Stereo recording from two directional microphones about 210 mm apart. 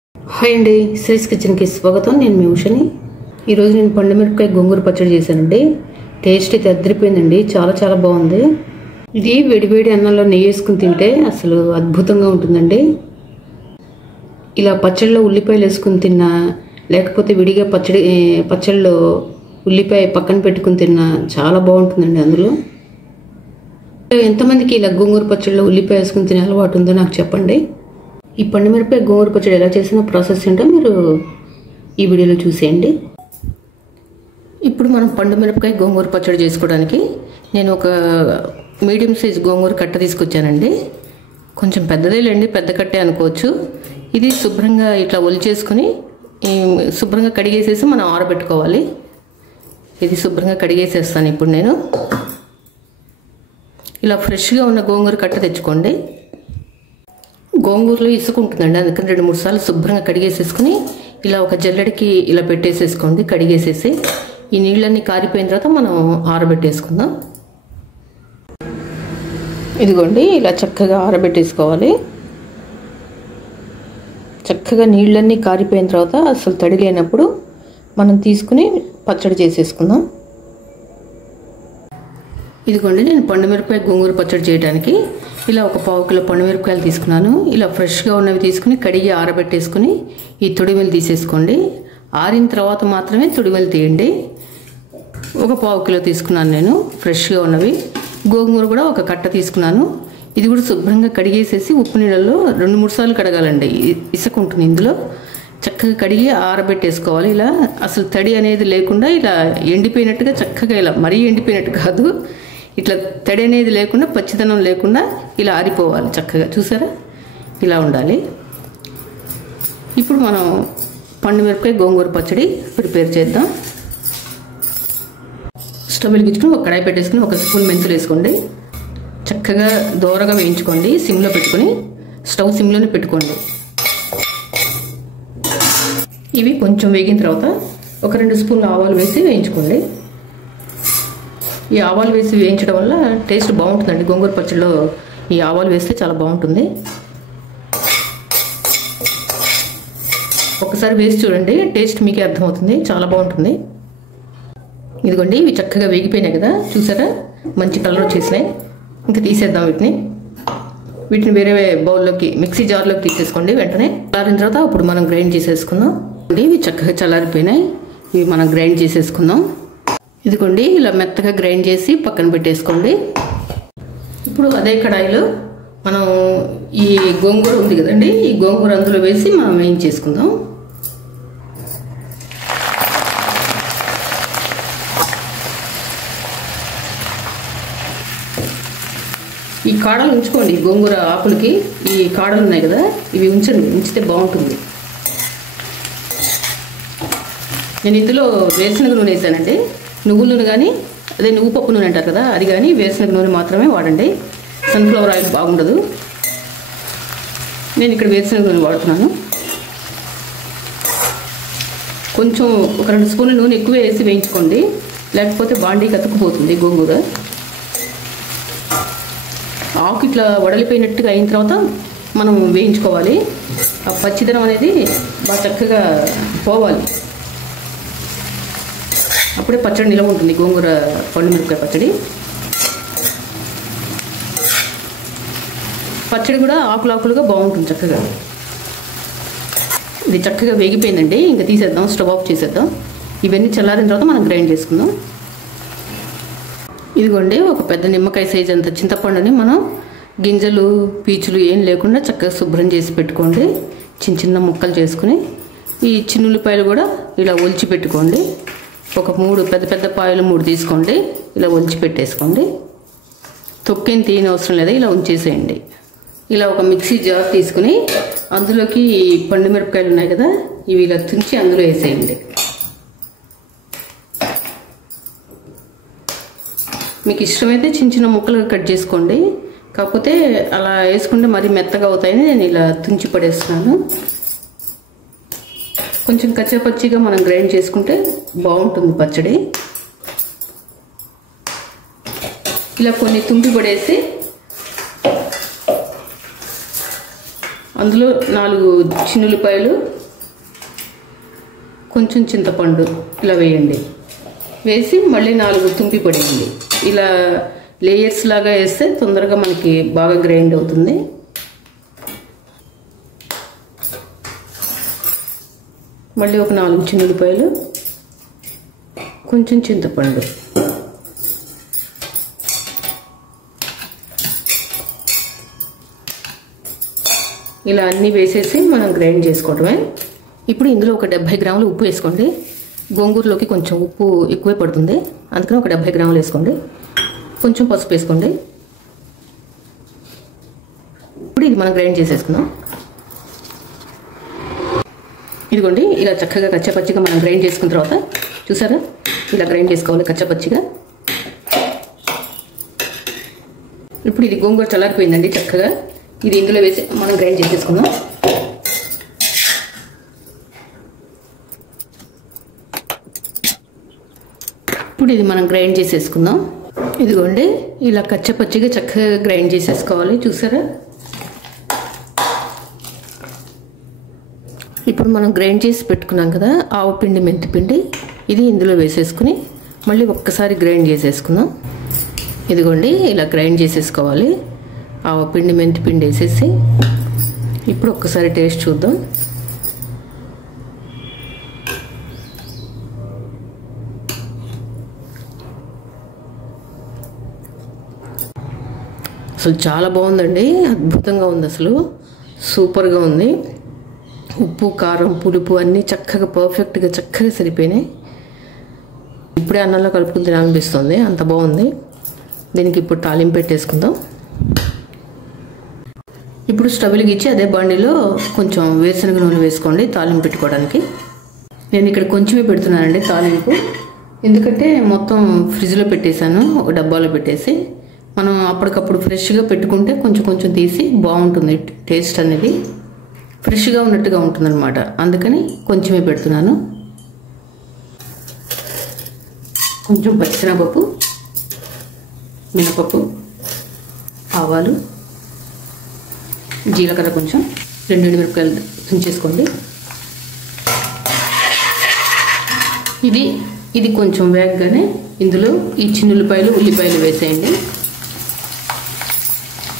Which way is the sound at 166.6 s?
55° right (ahead or behind).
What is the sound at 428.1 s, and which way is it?
A woman's voice, 50° right (ahead or behind).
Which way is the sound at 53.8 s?
50° right (ahead or behind).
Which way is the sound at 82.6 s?
45° right (ahead or behind).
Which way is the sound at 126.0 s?
55° right (ahead or behind).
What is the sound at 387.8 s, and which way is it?
Speech, 55° right (ahead or behind).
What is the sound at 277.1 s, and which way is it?
A woman's voice, 50° right (ahead or behind).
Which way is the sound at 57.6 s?
40° right (ahead or behind).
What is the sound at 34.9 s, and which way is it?
A man's voice, 50° right (ahead or behind).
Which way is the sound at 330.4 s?
55° right (ahead or behind).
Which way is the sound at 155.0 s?
55° right (ahead or behind).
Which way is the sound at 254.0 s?
55° right (ahead or behind).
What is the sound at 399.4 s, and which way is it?
A woman's voice, 55° right (ahead or behind).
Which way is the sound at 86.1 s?
60° right (ahead or behind).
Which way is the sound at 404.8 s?
55° right (ahead or behind).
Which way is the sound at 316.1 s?
50° right (ahead or behind).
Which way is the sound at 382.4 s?
50° right (ahead or behind).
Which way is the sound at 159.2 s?
60° right (ahead or behind).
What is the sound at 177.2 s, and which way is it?
A woman's voice, 55° right (ahead or behind).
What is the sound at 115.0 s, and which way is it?
A woman's voice, 55° right (ahead or behind).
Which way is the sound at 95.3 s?
50° right (ahead or behind).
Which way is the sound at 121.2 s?
45° right (ahead or behind).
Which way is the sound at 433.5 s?
50° right (ahead or behind).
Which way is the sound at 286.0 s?
45° right (ahead or behind).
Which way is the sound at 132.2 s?
55° right (ahead or behind).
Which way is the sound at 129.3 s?
55° right (ahead or behind).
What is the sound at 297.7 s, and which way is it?
A woman's voice, 50° right (ahead or behind).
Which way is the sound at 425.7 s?
55° right (ahead or behind).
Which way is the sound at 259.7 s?
60° right (ahead or behind).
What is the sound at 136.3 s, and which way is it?
Speech, 60° right (ahead or behind).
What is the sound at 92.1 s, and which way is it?
A woman's voice, 50° right (ahead or behind).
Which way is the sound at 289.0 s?
50° right (ahead or behind).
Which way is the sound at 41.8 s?
55° right (ahead or behind).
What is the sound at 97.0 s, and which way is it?
A woman's voice, 60° right (ahead or behind).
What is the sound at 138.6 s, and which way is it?
Speech, 45° right (ahead or behind).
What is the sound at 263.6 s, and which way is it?
Speech, 55° right (ahead or behind).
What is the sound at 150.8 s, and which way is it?
A woman's voice, 55° right (ahead or behind).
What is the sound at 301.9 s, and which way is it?
Speech, 50° right (ahead or behind).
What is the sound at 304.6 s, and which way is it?
Speech, 45° right (ahead or behind).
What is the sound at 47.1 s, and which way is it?
A woman's voice, 50° right (ahead or behind).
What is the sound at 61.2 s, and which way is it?
A woman's voice, 55° right (ahead or behind).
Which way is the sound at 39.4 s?
55° right (ahead or behind).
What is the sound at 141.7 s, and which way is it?
A woman's voice, 55° right (ahead or behind).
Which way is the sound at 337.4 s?
50° right (ahead or behind).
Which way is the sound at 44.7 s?
55° right (ahead or behind).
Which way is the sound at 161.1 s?
55° right (ahead or behind).